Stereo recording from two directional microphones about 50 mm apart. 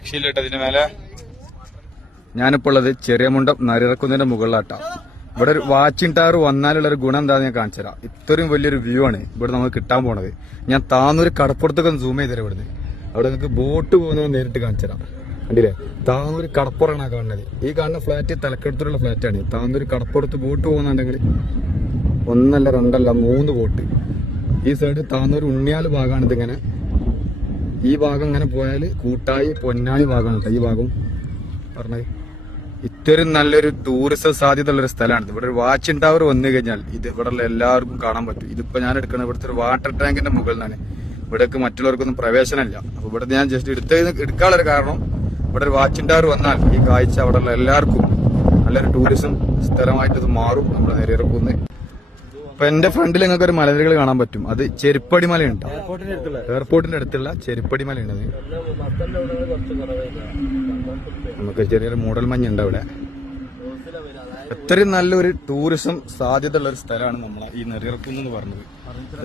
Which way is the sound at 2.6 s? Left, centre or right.
Left.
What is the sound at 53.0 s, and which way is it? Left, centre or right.
Speech, left.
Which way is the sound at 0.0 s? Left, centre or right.
Centre.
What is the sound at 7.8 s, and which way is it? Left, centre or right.
Speech, left.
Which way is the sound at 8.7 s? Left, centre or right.
Left.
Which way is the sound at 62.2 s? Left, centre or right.
Centre.